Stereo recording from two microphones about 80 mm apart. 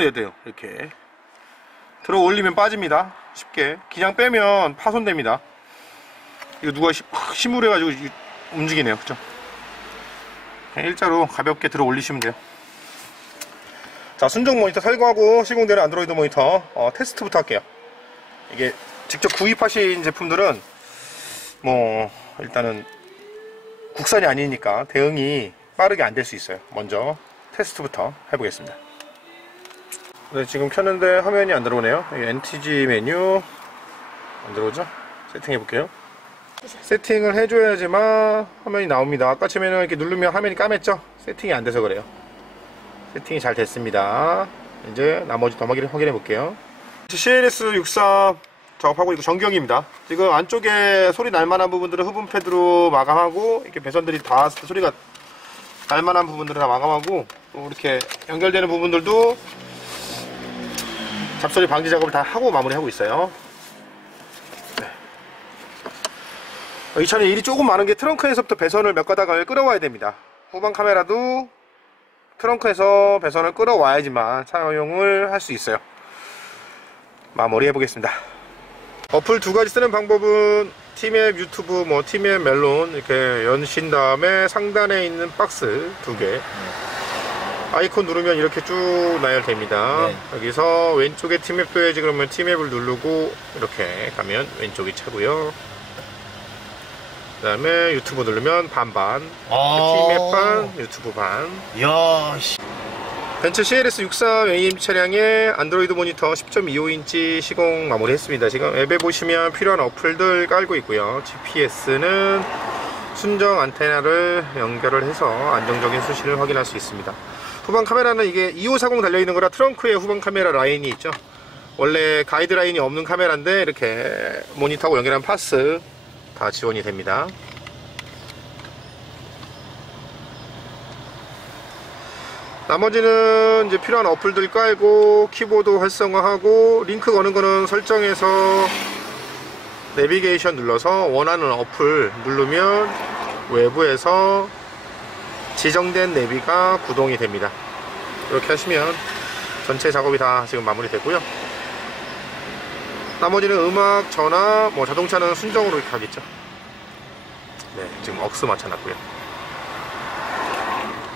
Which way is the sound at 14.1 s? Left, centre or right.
Centre.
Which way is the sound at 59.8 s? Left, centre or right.
Centre.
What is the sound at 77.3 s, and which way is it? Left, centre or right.
Speech, left.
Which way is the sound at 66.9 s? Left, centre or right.
Centre.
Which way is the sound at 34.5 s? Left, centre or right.
Centre.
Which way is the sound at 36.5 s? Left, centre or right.
Centre.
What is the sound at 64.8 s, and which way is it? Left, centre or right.
Chopping, centre.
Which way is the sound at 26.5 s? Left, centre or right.
Left.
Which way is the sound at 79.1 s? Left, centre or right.
Centre.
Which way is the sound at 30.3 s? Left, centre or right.
Centre.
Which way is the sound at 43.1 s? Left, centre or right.
Centre.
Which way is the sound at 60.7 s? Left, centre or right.
Centre.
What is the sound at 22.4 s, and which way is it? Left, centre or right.
Speech, left.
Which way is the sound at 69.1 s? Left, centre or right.
Left.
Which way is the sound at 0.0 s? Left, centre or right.
Centre.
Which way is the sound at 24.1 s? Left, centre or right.
Centre.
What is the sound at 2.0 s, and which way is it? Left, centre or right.
Speech, centre.